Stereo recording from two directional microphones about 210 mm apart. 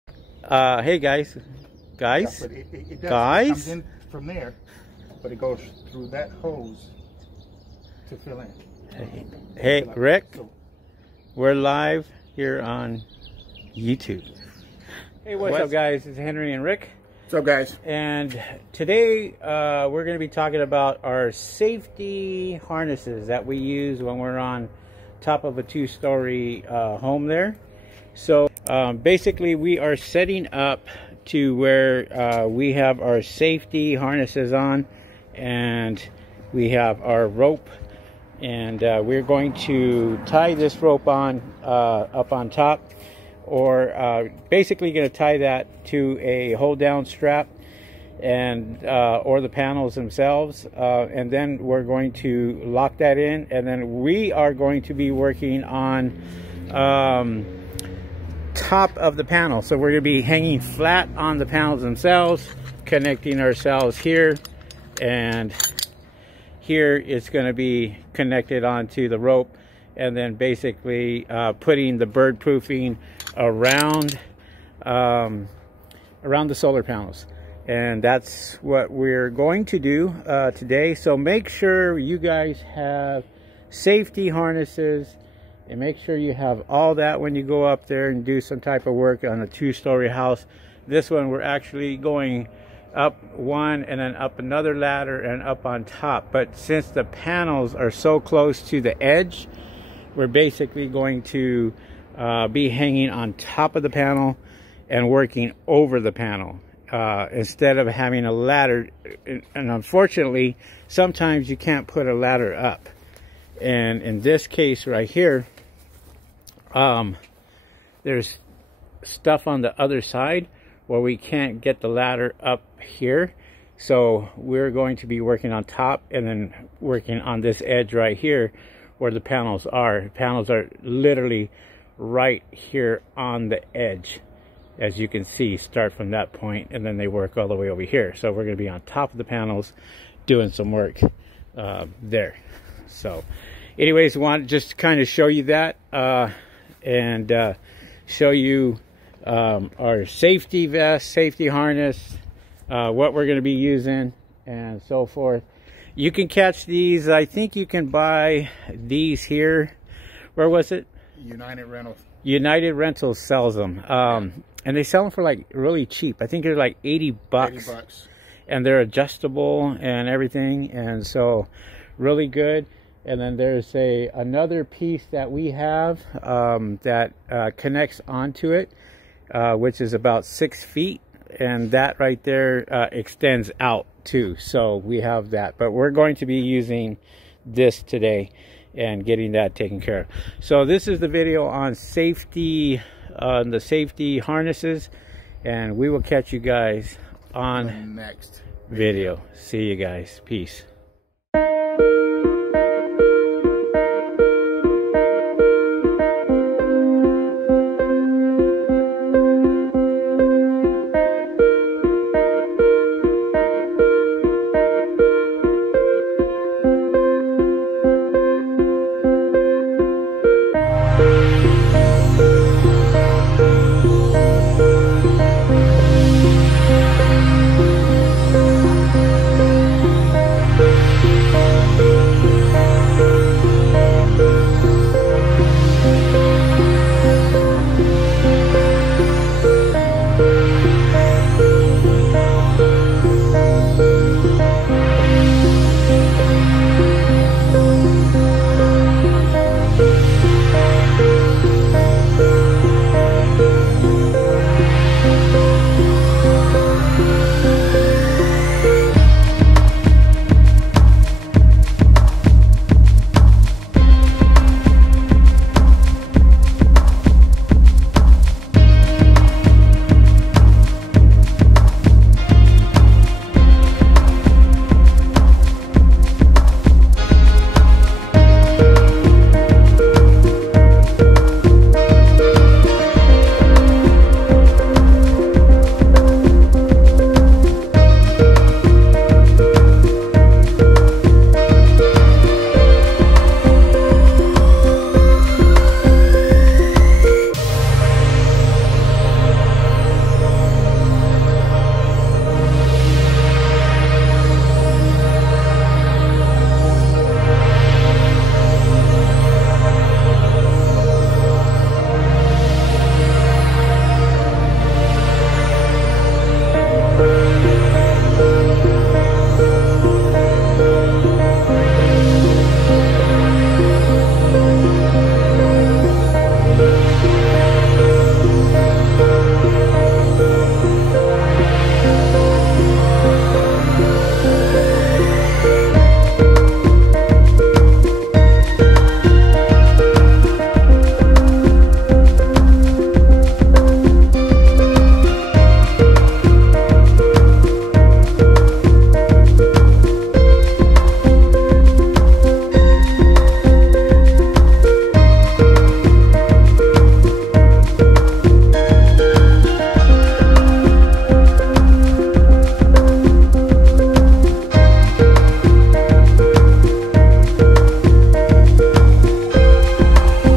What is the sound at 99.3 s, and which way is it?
Speech, 35° right (ahead or behind).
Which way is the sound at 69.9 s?
5° right (ahead or behind).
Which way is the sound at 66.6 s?
Centre (ahead or behind).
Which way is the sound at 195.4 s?
15° right (ahead or behind).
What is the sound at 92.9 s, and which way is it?
A man's voice, centre (ahead or behind).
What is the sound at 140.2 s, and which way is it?
Speech, 40° left (ahead or behind).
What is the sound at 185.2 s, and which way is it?
Speech, 20° right (ahead or behind).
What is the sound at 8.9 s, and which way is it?
Speech, centre (ahead or behind).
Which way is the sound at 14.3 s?
5° right (ahead or behind).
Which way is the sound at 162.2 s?
5° right (ahead or behind).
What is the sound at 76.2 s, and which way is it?
Speech, 20° right (ahead or behind).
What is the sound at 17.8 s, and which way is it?
Speech, 10° left (ahead or behind).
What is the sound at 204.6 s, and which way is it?
Music, 10° left (ahead or behind).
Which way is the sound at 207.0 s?
10° left (ahead or behind).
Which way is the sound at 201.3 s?
Centre (ahead or behind).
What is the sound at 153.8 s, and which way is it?
Speech, 20° right (ahead or behind).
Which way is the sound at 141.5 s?
25° left (ahead or behind).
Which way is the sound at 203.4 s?
10° left (ahead or behind).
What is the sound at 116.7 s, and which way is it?
Speech, 20° left (ahead or behind).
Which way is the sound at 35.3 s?
Centre (ahead or behind).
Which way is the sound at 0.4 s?
5° right (ahead or behind).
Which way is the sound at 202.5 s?
5° right (ahead or behind).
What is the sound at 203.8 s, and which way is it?
Music, 5° right (ahead or behind).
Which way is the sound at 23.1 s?
10° left (ahead or behind).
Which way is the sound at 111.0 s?
20° left (ahead or behind).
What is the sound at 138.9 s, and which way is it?
Speech, 10° left (ahead or behind).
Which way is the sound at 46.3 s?
10° right (ahead or behind).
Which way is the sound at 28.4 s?
Centre (ahead or behind).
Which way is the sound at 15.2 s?
5° left (ahead or behind).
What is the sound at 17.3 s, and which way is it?
A man's voice, 10° right (ahead or behind).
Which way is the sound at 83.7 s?
15° right (ahead or behind).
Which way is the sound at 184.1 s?
20° right (ahead or behind).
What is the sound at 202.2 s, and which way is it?
Music, 10° left (ahead or behind).